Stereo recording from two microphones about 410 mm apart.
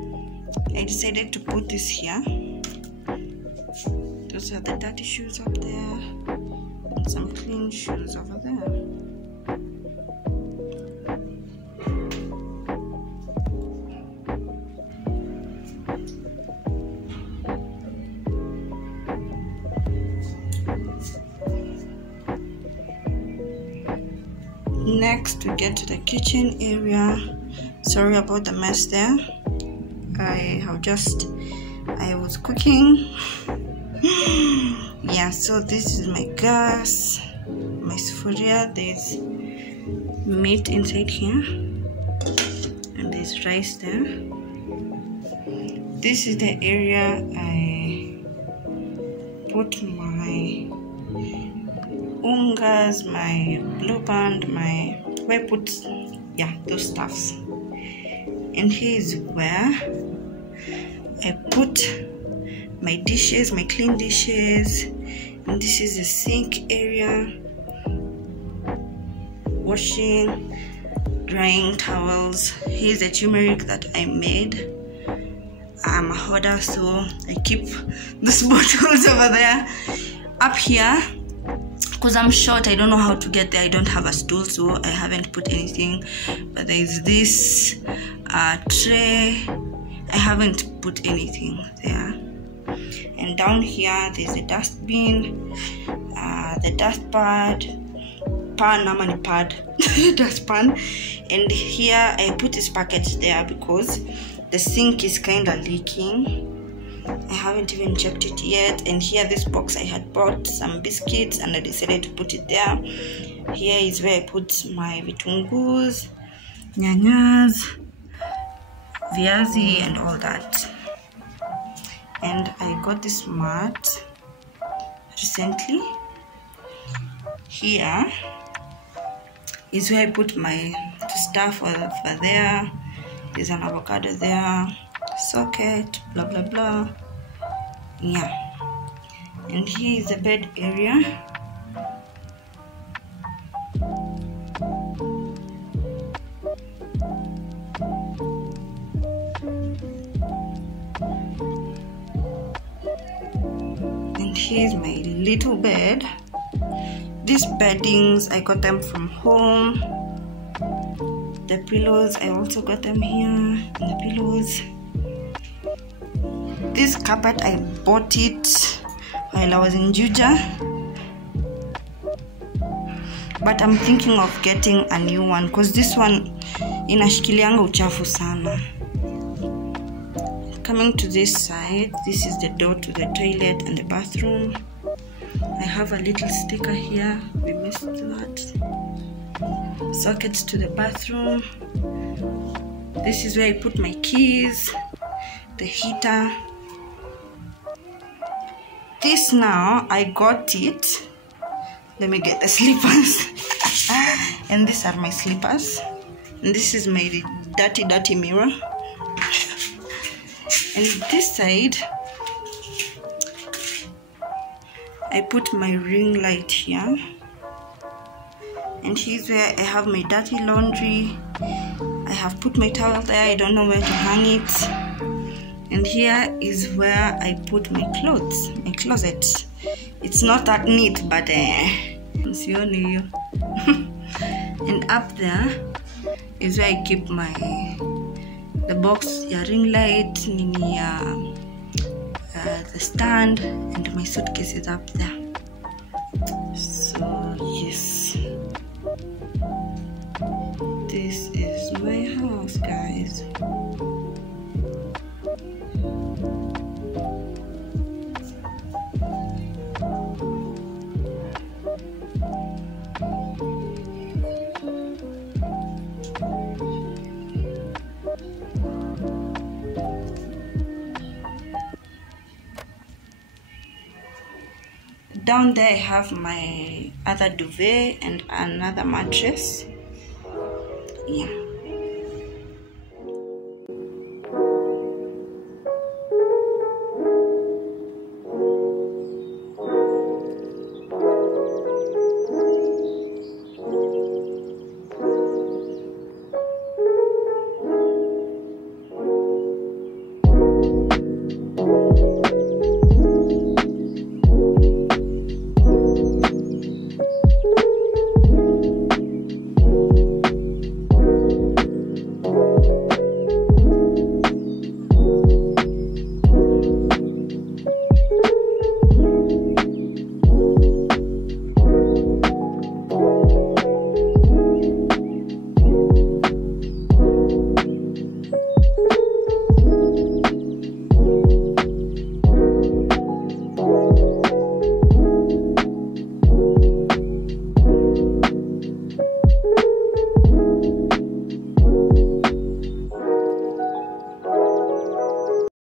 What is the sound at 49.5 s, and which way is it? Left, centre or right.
Speech, left.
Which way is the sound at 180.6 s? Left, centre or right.
Left.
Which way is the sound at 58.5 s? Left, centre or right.
Left.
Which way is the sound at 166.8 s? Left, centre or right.
Left.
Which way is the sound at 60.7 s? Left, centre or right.
Left.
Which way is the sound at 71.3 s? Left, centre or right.
Left.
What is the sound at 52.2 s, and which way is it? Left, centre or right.
Speech, left.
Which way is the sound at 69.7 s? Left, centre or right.
Left.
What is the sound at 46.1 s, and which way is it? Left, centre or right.
Music, left.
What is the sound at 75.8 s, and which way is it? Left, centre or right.
Speech, left.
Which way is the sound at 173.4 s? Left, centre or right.
Left.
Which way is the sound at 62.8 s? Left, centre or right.
Left.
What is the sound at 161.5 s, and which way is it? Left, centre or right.
Speech, left.